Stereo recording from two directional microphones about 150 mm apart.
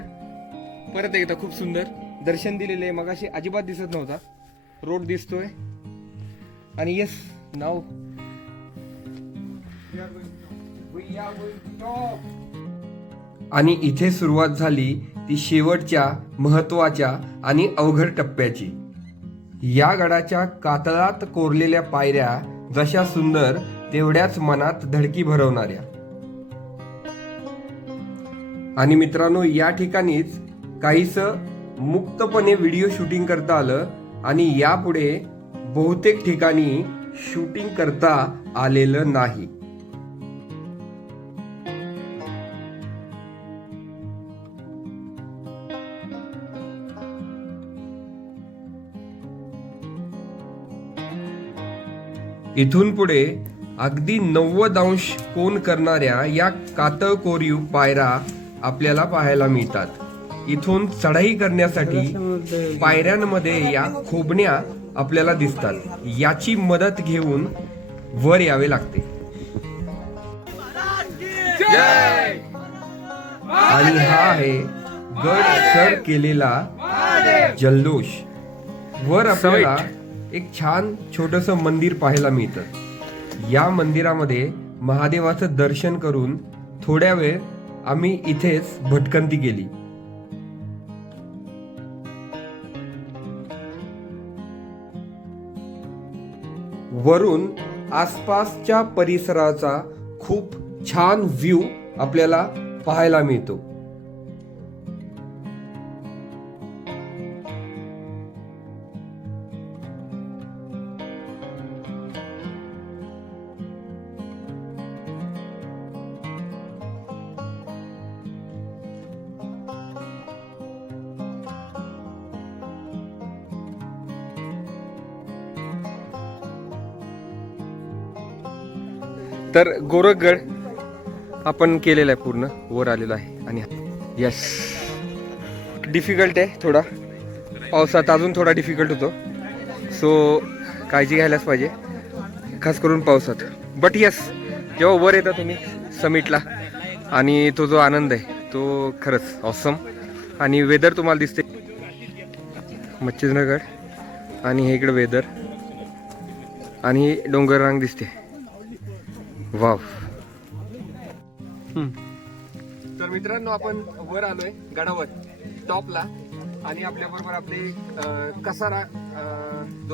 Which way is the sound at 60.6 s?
Centre (ahead or behind).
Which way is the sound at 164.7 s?
30° right (ahead or behind).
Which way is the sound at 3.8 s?
75° right (ahead or behind).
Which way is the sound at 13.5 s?
10° left (ahead or behind).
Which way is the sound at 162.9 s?
35° right (ahead or behind).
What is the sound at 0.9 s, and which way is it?
Speech, 90° right.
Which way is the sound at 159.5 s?
5° right (ahead or behind).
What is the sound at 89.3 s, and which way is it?
Speech, 50° right (ahead or behind).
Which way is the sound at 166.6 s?
30° right (ahead or behind).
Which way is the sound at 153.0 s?
5° right (ahead or behind).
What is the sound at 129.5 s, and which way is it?
Speech, centre (ahead or behind).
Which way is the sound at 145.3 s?
30° right (ahead or behind).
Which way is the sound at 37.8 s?
10° left (ahead or behind).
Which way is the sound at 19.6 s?
10° left (ahead or behind).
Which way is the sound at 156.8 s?
10° right (ahead or behind).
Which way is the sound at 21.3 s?
10° left (ahead or behind).